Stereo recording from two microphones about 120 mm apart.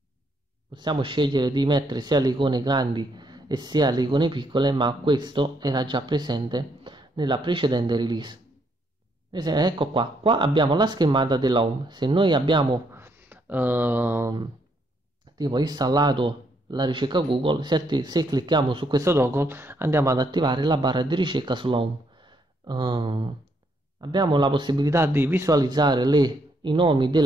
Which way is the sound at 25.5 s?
35° right (ahead or behind).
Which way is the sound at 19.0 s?
20° right (ahead or behind).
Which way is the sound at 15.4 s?
35° right (ahead or behind).